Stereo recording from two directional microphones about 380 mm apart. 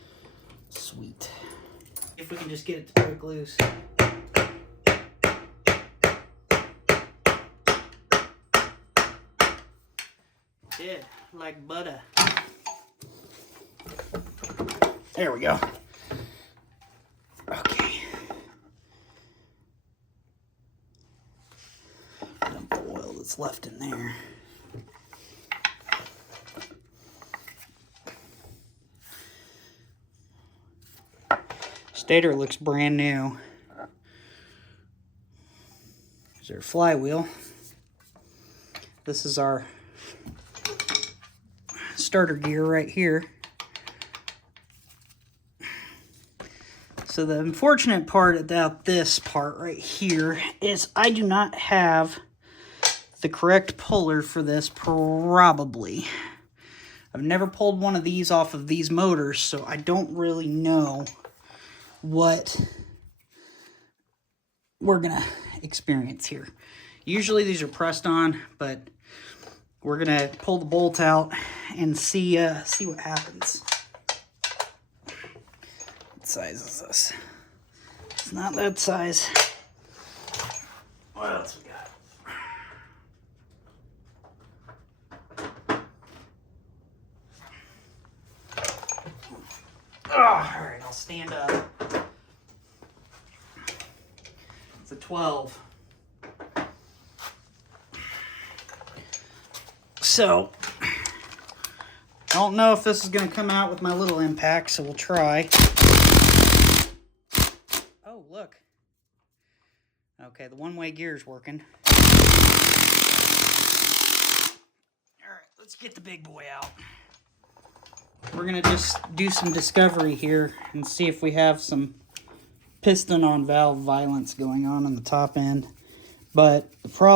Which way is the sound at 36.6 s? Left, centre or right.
Centre.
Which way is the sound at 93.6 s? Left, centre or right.
Centre.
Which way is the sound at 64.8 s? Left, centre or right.
Centre.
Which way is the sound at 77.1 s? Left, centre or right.
Centre.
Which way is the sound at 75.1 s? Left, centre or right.
Centre.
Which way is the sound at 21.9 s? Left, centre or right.
Centre.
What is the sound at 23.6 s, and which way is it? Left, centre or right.
Speech, centre.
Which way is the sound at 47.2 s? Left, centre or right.
Centre.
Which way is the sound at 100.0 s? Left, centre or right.
Centre.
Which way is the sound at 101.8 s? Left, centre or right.
Centre.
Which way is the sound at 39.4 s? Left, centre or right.
Centre.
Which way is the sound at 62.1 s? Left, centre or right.
Centre.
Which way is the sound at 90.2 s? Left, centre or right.
Centre.